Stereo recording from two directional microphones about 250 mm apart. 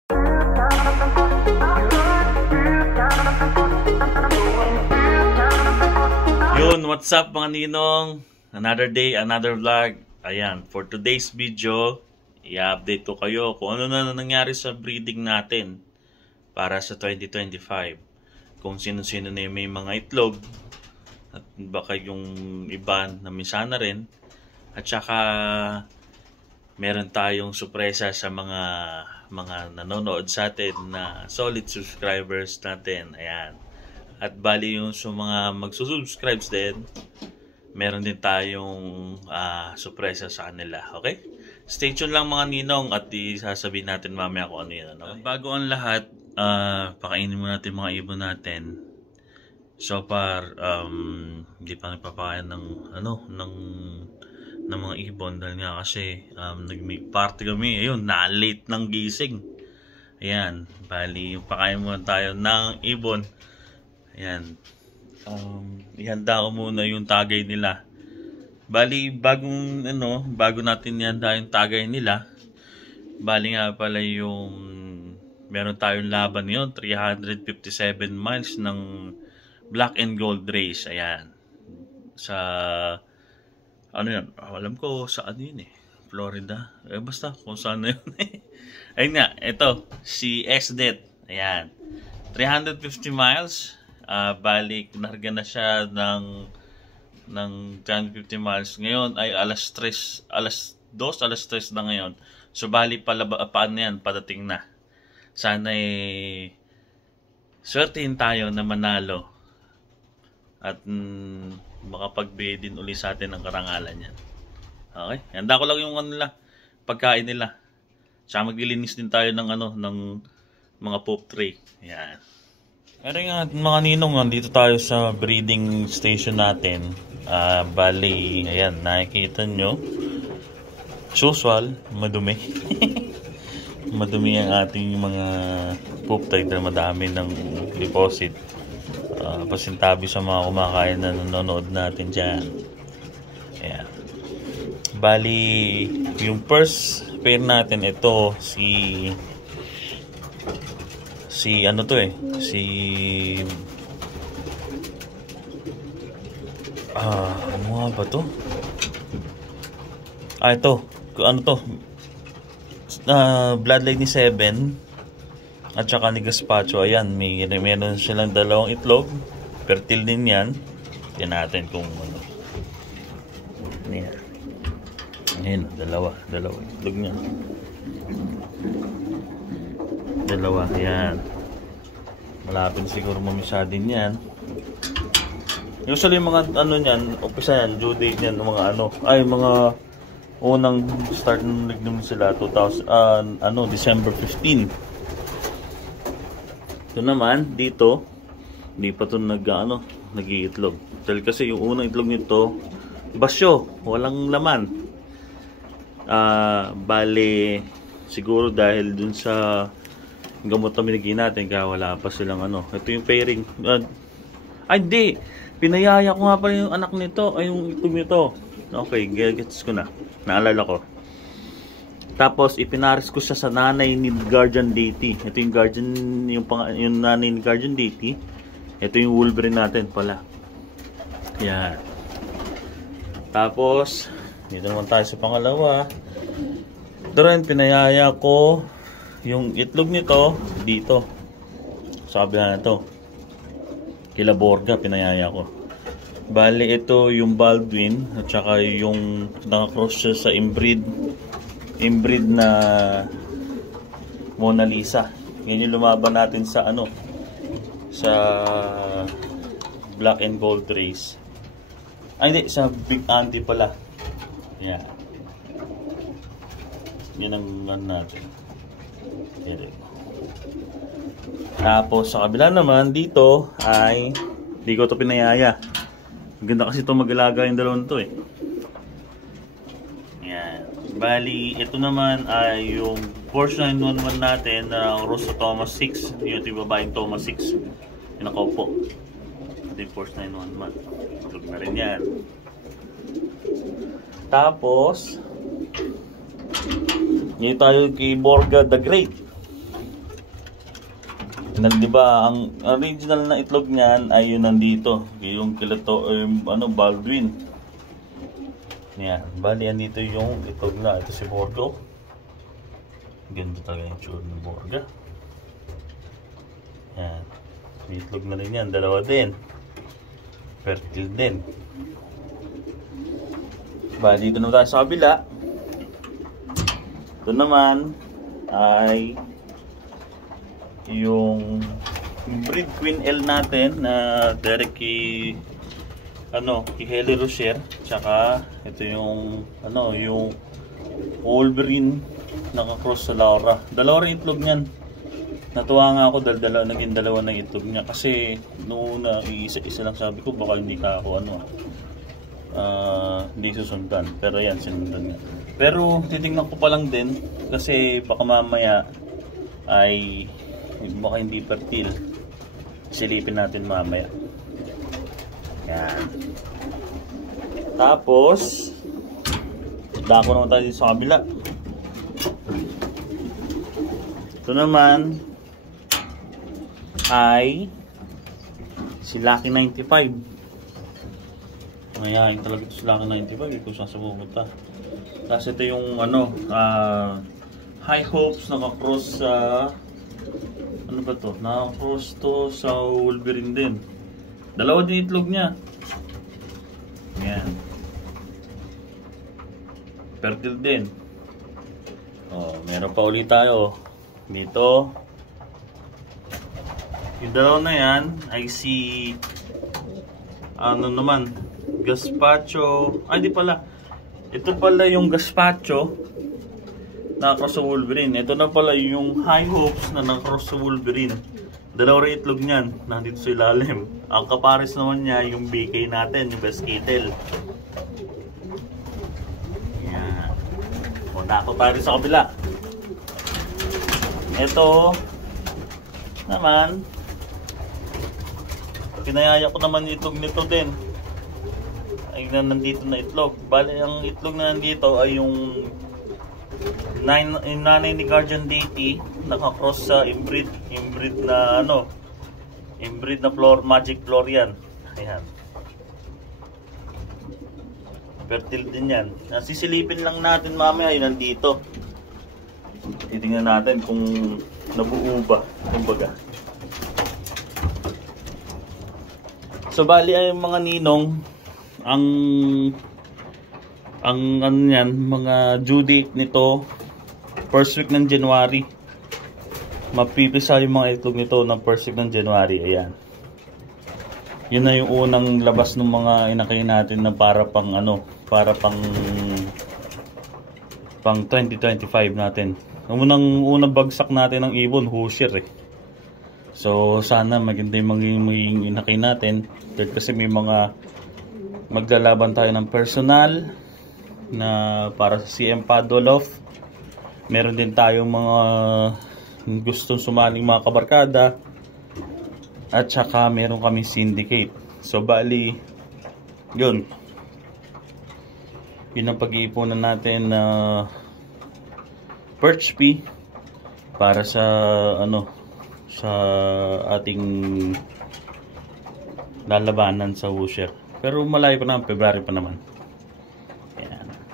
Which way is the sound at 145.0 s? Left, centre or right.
Centre.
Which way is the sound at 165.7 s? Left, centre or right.
Centre.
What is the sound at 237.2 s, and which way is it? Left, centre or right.
Speech, centre.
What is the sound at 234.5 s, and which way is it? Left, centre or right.
Speech, centre.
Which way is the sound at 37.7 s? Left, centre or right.
Centre.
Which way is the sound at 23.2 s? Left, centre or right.
Centre.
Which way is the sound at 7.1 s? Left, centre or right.
Centre.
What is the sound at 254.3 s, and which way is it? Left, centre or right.
Speech, centre.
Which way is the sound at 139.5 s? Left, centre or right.
Centre.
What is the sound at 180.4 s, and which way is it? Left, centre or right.
Speech, centre.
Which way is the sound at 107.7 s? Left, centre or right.
Centre.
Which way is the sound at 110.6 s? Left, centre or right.
Centre.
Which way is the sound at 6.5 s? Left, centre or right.
Centre.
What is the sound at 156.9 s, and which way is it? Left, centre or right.
Speech, centre.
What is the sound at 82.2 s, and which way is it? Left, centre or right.
Speech, centre.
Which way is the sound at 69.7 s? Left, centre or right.
Centre.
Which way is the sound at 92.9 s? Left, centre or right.
Centre.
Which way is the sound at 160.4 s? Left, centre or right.
Centre.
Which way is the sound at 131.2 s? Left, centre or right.
Centre.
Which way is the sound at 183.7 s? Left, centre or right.
Centre.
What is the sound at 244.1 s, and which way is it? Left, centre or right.
Speech, centre.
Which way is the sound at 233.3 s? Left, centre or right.
Centre.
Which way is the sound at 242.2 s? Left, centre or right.
Centre.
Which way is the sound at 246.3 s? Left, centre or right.
Centre.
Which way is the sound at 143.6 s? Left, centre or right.
Centre.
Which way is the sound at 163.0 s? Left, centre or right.
Centre.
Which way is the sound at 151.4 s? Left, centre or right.
Centre.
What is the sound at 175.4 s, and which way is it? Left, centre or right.
Speech, centre.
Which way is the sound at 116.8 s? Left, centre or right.
Centre.